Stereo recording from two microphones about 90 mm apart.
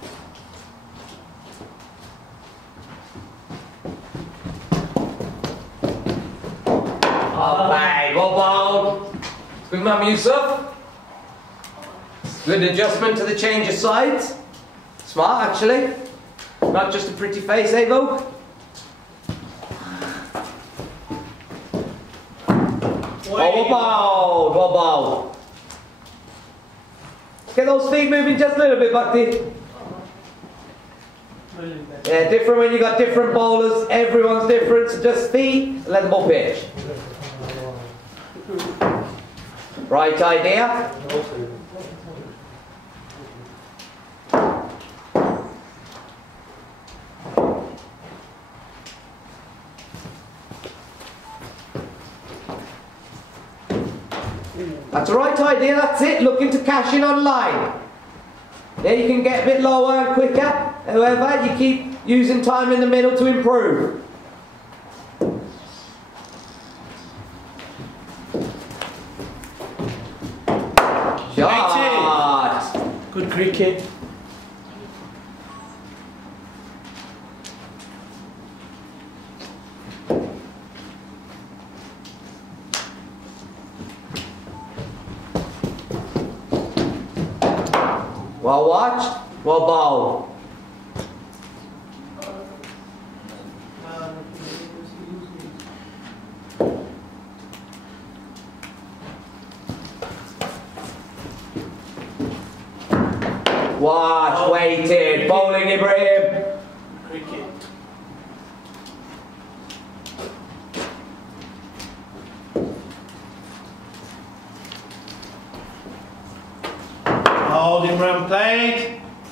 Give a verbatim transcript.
Alright, well, good Imam Yusuf. Good adjustment to the change of sides. Smart, actually. Not just a pretty face, eh, Vogue? Oh, wow, wow, wow. Get those feet moving just a little bit, Bhakti. Yeah, different when you got different bowlers. Everyone's different, so just feet, let the ball pitch. Right idea. That's the right idea, that's it. Looking to cash in on line. Yeah, you can get a bit lower and quicker. However, you keep using time in the middle to improve. Shot! Good cricket. Well watched, well bowled. Watch, oh, waited, bowling Ibrahim. Cricket. Hold Imran played.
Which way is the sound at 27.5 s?
5° right (ahead or behind).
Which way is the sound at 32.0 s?
5° right (ahead or behind).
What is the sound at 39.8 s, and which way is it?
A man's voice, 10° right (ahead or behind).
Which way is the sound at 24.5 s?
5° right (ahead or behind).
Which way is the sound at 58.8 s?
5° right (ahead or behind).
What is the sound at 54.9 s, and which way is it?
Speech, 5° right (ahead or behind).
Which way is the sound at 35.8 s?
5° right (ahead or behind).